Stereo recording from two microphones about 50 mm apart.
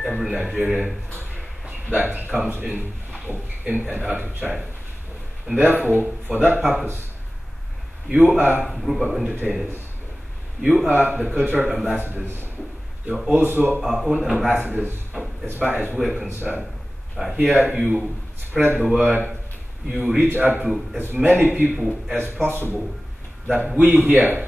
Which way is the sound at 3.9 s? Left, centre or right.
Right.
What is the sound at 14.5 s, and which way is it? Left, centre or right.
Speech, right.